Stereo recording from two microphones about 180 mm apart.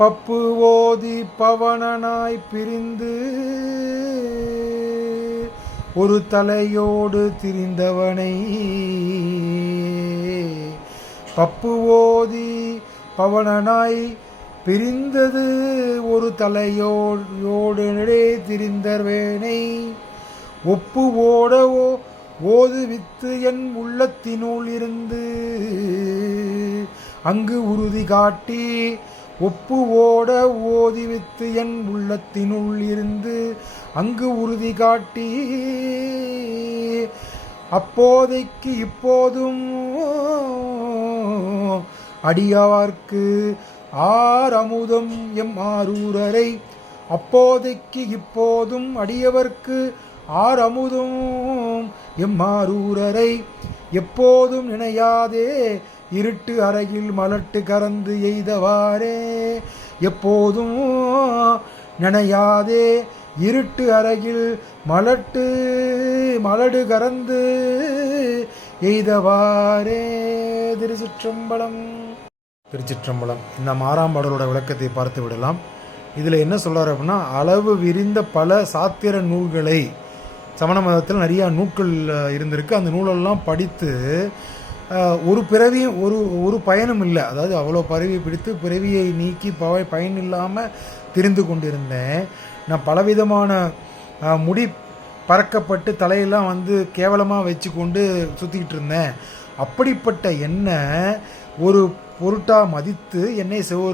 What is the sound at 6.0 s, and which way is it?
Mantra, 15° left (ahead or behind).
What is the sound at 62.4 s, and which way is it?
Mantra, 15° left (ahead or behind).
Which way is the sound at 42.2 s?
15° left (ahead or behind).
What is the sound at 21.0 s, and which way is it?
Music, 15° left (ahead or behind).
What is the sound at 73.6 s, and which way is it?
Mantra, 10° left (ahead or behind).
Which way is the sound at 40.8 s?
15° left (ahead or behind).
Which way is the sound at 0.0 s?
15° left (ahead or behind).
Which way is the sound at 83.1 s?
15° left (ahead or behind).